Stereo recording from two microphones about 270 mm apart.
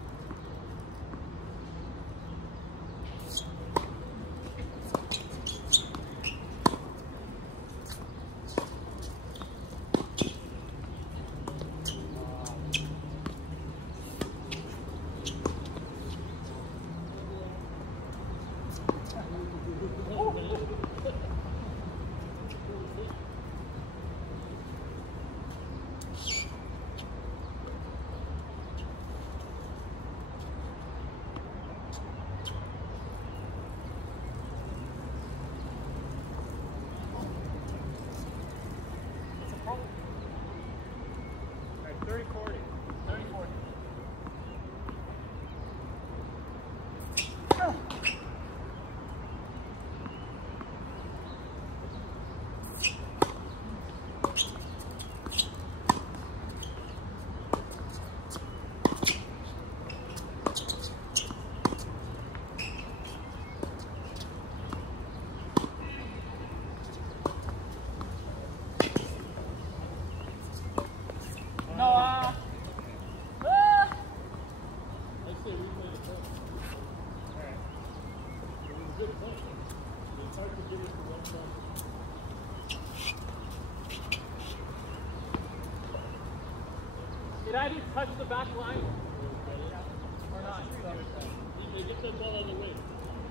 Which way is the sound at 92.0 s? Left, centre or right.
Centre.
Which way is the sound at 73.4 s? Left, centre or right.
Centre.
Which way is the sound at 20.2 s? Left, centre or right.
Centre.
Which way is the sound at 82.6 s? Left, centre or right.
Left.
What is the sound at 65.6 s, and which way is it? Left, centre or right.
Basketball bounce, centre.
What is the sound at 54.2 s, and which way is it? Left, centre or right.
Bird, centre.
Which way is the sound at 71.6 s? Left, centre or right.
Centre.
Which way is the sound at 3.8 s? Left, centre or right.
Centre.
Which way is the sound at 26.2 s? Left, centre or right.
Centre.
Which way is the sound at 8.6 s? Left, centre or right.
Centre.